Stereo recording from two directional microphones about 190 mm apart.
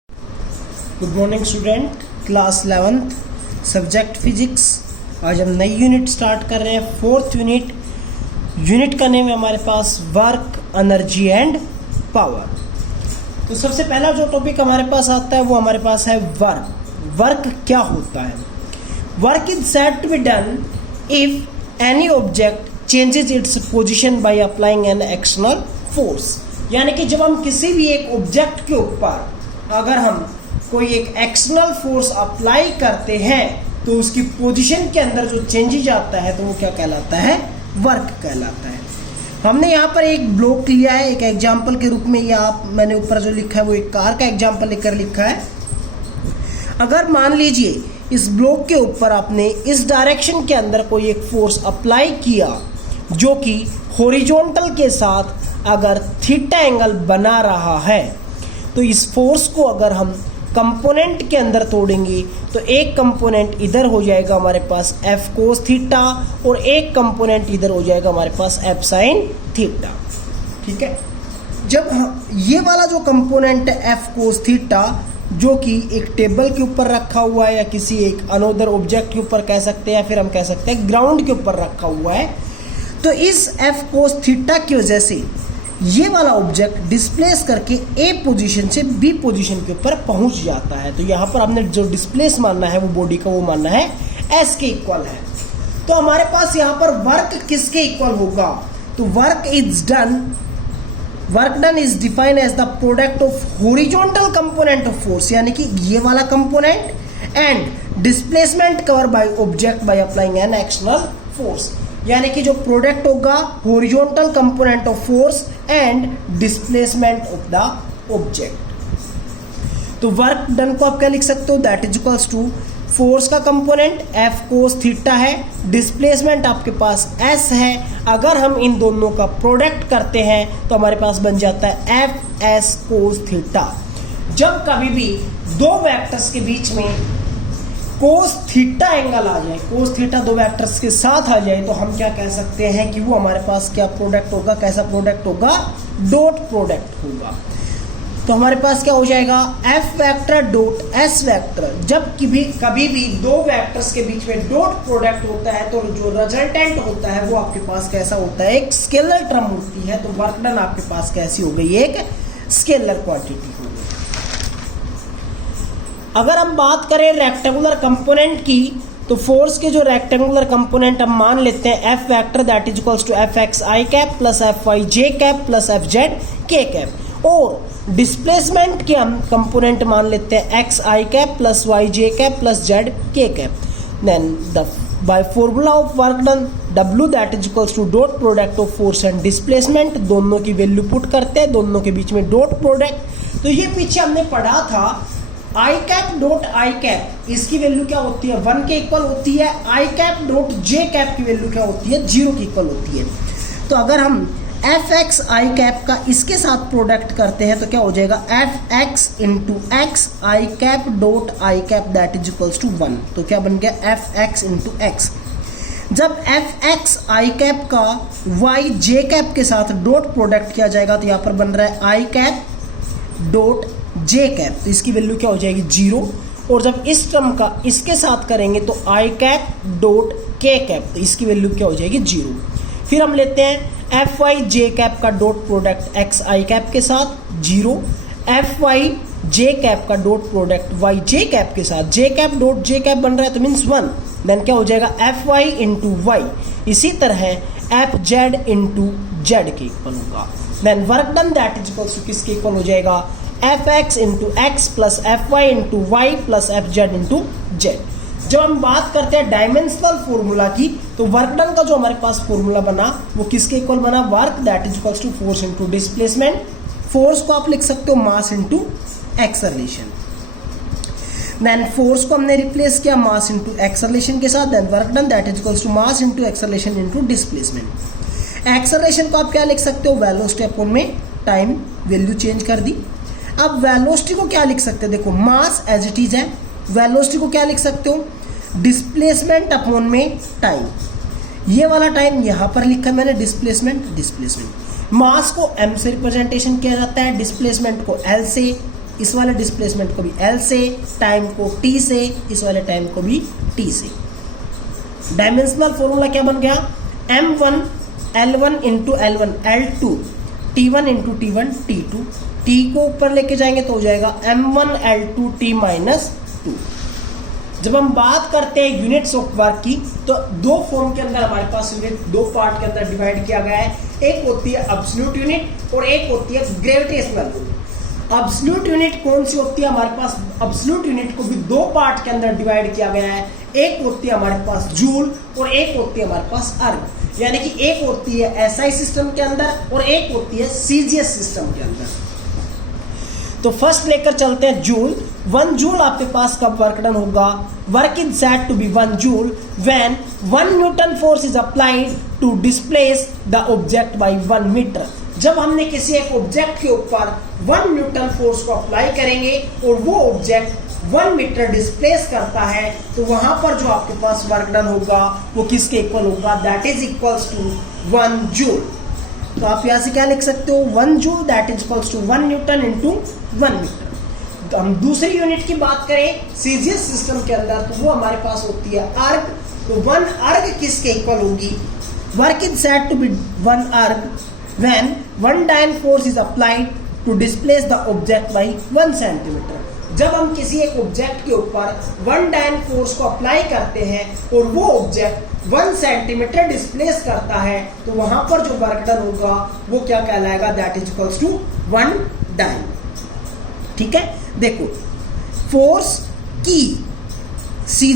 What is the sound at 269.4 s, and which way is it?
A woman's voice, 50° right (ahead or behind).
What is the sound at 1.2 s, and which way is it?
A woman's voice, 40° right (ahead or behind).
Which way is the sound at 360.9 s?
50° right (ahead or behind).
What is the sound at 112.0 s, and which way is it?
A woman's voice, 45° right (ahead or behind).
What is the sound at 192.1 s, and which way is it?
A woman's voice, 35° right (ahead or behind).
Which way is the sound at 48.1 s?
50° right (ahead or behind).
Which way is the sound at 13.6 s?
45° right (ahead or behind).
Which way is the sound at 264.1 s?
40° right (ahead or behind).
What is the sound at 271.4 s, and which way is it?
A woman's voice, 55° right (ahead or behind).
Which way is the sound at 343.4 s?
40° right (ahead or behind).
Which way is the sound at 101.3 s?
55° right (ahead or behind).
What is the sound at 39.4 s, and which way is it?
A woman's voice, 50° right (ahead or behind).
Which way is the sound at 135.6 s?
40° right (ahead or behind).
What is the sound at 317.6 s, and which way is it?
Speech, 40° right (ahead or behind).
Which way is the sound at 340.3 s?
45° right (ahead or behind).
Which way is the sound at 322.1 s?
50° right (ahead or behind).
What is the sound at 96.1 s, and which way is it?
A woman's voice, 45° right (ahead or behind).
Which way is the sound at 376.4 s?
50° right (ahead or behind).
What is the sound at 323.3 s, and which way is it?
A woman's voice, 50° right (ahead or behind).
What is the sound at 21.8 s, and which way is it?
A woman's voice, 50° right (ahead or behind).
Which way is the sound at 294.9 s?
40° right (ahead or behind).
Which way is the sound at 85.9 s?
60° right (ahead or behind).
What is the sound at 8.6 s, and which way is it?
A man's voice, 50° right (ahead or behind).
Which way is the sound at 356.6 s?
55° right (ahead or behind).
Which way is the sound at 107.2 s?
55° right (ahead or behind).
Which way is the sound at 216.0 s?
60° right (ahead or behind).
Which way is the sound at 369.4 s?
50° right (ahead or behind).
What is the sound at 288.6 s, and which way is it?
A woman's voice, 55° right (ahead or behind).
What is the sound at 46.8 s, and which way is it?
A woman's voice, 60° right (ahead or behind).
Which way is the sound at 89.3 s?
40° right (ahead or behind).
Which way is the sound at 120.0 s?
45° right (ahead or behind).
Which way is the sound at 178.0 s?
35° right (ahead or behind).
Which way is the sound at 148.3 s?
45° right (ahead or behind).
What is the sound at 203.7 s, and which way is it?
A woman's voice, 60° right (ahead or behind).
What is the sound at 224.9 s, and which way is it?
A woman's voice, 40° right (ahead or behind).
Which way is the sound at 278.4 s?
55° right (ahead or behind).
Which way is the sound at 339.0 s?
45° right (ahead or behind).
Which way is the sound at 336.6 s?
45° right (ahead or behind).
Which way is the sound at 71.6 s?
50° right (ahead or behind).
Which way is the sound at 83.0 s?
60° right (ahead or behind).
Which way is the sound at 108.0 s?
50° right (ahead or behind).